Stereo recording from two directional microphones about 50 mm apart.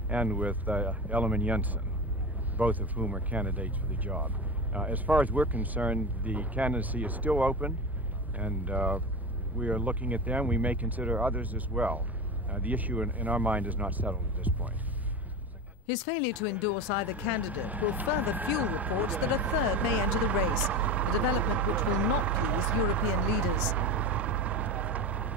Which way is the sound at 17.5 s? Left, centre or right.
Right.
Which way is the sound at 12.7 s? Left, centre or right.
Right.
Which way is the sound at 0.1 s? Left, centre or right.
Right.